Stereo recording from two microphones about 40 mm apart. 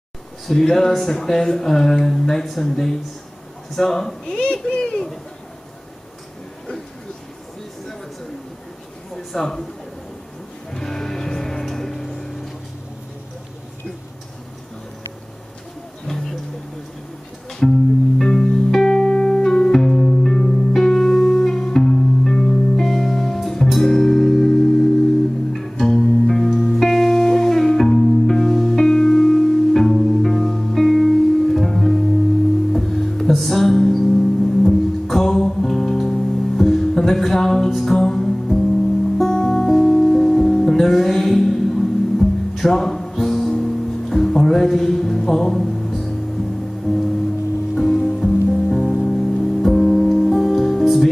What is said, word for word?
Celui-là s'appelle euh, Nights and Days. C'est ça, hein? C'est ça. The sun cold and the clouds gone and the rain drops already old.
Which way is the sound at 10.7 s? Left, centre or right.
Centre.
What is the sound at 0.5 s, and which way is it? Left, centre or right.
Speech, centre.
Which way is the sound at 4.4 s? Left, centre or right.
Left.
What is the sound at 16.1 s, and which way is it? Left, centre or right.
Music, centre.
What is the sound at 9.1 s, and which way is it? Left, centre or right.
Speech, centre.